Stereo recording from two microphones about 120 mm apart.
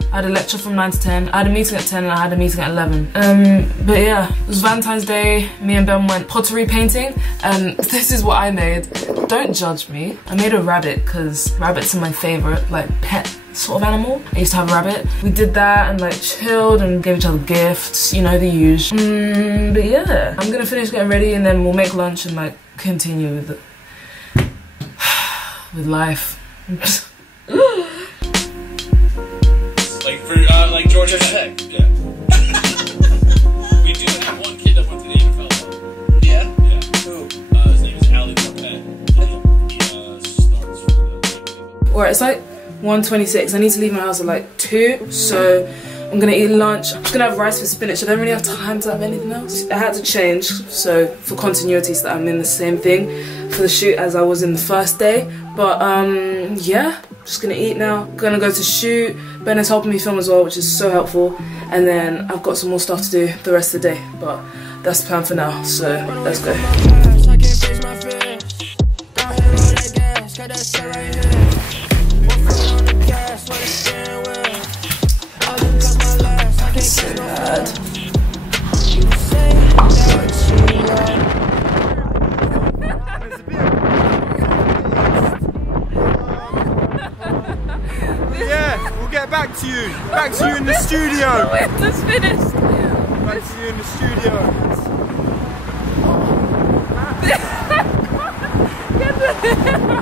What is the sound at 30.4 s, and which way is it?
Music, 20° left (ahead or behind).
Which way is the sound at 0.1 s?
Centre (ahead or behind).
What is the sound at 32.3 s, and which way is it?
Music, 5° left (ahead or behind).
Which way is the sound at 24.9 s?
Centre (ahead or behind).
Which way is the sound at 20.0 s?
Centre (ahead or behind).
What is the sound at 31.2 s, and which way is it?
Speech, centre (ahead or behind).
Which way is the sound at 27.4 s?
Centre (ahead or behind).